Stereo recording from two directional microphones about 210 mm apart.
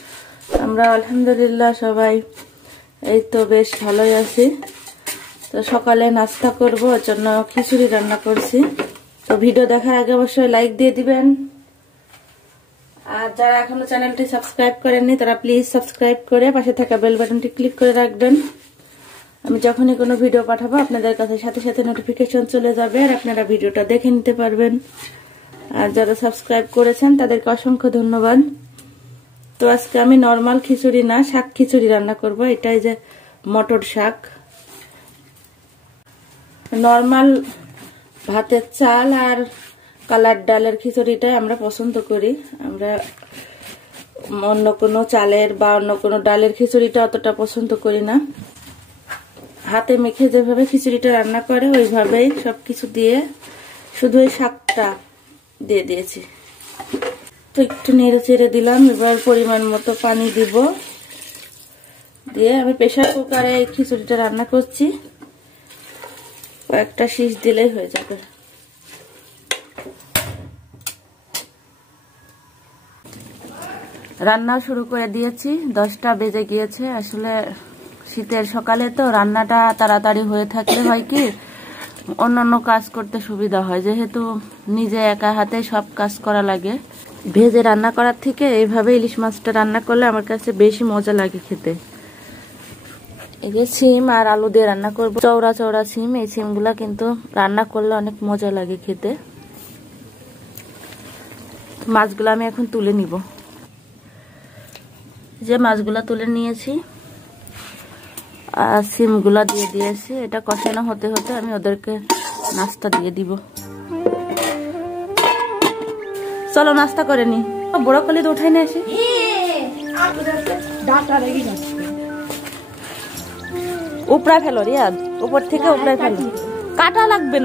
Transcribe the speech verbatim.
আমরা আলহামদুলিল্লাহ সবাই এই তো বেশ ভালোই আছি। তো সকালে নাস্তা করব, ওর জন্য খিচুড়ি রান্না করছি। তো ভিডিও দেখার আগে অবশ্যই লাইক দিয়ে দিবেন, আর যারা এখনো চ্যানেলটি সাবস্ক্রাইব করেননি তারা প্লিজ সাবস্ক্রাইব করে পাশে থাকা বেল বাটনটি ক্লিক করে রাখবেন। আমি যখনই কোনো ভিডিও পাঠাবো আপনাদের কাছে সাথে সাথে নোটিফিকেশন চলে যাবে, আর আপনারা ভিডিওটা দেখে নিতে পারবেন। আর যারা সাবস্ক্রাইব করেছেন তাদেরকে অসংখ্য ধন্যবাদ। তো আজকে আমি নর্মাল খিচুড়ি না, শাক খিচুড়ি রান্না করব। এটাই যে মটর শাক, নর্মাল ভাতের চাল আর কালার ডালের খিচুড়িটাই আমরা পছন্দ করি। আমরা অন্য কোনো চালের বা অন্য কোনো ডালের খিচুড়িটা অতটা পছন্দ করি না। হাতে মেখে যেভাবে খিচুড়িটা রান্না করে ওইভাবেই সবকিছু দিয়ে শুধু এই শাকটা দিয়ে দিয়েছি। তো একটু নেড়ে চেড়ে দিলাম। এবার পরিমাণ মতো পানি দিব, দিয়ে আমি প্রেসার কুকারে এই খিচুড়িটা রান্না করছি। কয়েকটা শীষ দিলেই হয়ে যাবে। রান্না শুরু করে দিয়েছি, দশটা বেজে গিয়েছে। আসলে শীতের সকালে তো রান্নাটা তাড়াতাড়ি হয়ে থাকলে হয় কি অন্যান্য কাজ করতে সুবিধা হয়, যেহেতু নিজে একা হাতে সব কাজ করা লাগে। ভেজে রান্না করার থেকে এইভাবে ইলিশ মাছটা রান্না করলে আমার কাছে বেশি মজা লাগে খেতে। এই যে সিম আর আলু দিয়ে রান্না করবো, চওড়া চওড়া সিম। এই সিমগুলা কিন্তু রান্না করলে অনেক মজা লাগে খেতে। মাছগুলো আমি এখন তুলে নিব। যে মাছগুলা তুলে নিয়েছি আর সিমগুলা দিয়ে দিয়েছি। এটা কষানো হতে হতে আমি ওদেরকে নাস্তা দিয়ে দিব। চলো নাস্তা করে নি। বড় কলি তো উঠাই নিয়ে আসি। উপড়া ফেলো রিয়াদ, উপর থেকে উপড়ায় ফেলো। কাটা লাগবে না।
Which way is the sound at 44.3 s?
30° left (ahead or behind).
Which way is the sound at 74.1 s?
15° left (ahead or behind).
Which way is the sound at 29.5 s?
30° left (ahead or behind).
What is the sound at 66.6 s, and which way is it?
Speech, 30° left (ahead or behind).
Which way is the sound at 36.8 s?
30° left (ahead or behind).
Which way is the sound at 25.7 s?
30° left (ahead or behind).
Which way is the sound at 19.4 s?
20° left (ahead or behind).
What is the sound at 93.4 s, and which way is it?
Speech, 20° left (ahead or behind).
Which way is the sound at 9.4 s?
30° left (ahead or behind).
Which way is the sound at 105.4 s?
5° left (ahead or behind).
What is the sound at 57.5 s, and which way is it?
Speech, 30° left (ahead or behind).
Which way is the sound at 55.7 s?
30° left (ahead or behind).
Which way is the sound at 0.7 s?
10° left (ahead or behind).